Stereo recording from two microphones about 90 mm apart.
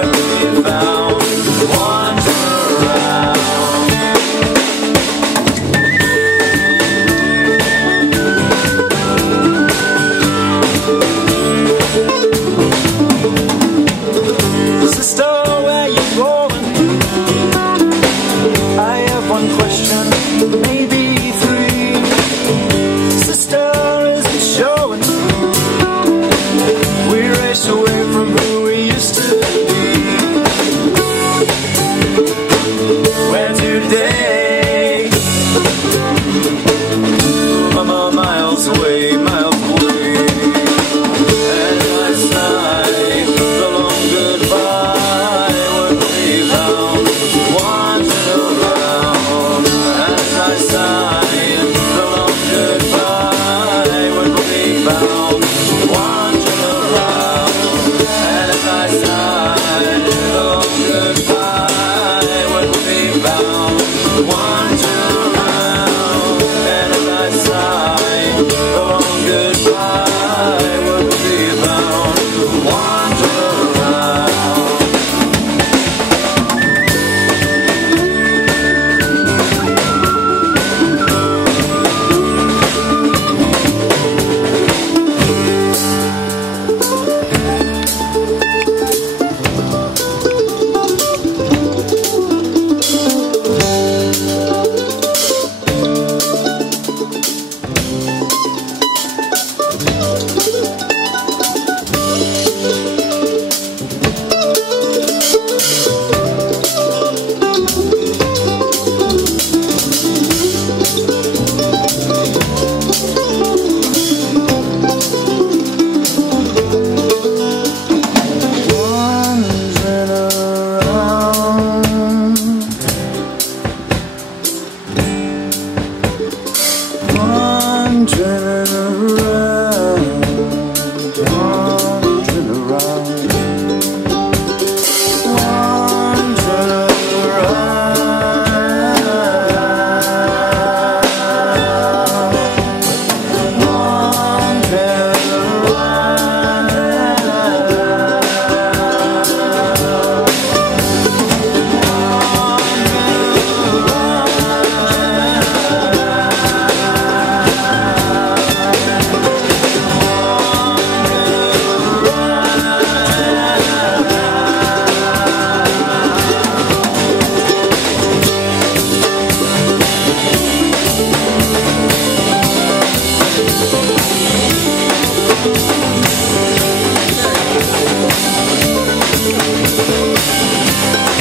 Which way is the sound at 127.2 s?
25° right (ahead or behind).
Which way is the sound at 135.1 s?
35° right (ahead or behind).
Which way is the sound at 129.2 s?
35° right (ahead or behind).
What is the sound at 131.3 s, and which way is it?
Music, 25° right (ahead or behind).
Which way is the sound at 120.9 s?
40° right (ahead or behind).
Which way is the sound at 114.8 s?
55° right (ahead or behind).